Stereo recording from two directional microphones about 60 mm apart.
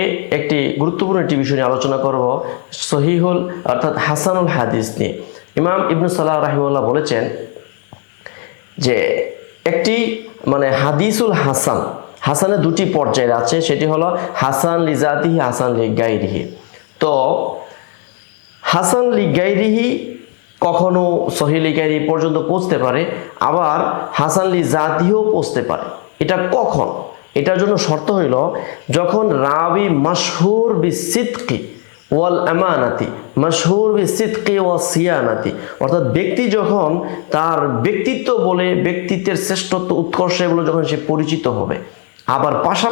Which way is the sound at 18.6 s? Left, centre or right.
Left.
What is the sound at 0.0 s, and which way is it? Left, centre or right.
A man's voice, left.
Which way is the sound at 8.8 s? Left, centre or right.
Left.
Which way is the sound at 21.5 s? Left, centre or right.
Left.